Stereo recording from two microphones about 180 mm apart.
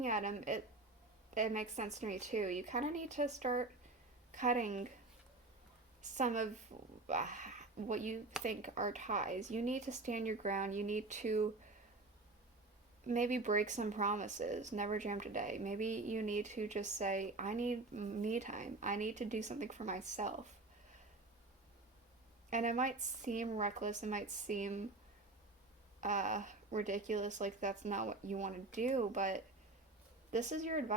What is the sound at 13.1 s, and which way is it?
A woman's voice, 45° right (ahead or behind).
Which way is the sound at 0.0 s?
45° right (ahead or behind).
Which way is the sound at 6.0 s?
40° right (ahead or behind).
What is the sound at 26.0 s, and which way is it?
Speech, 45° right (ahead or behind).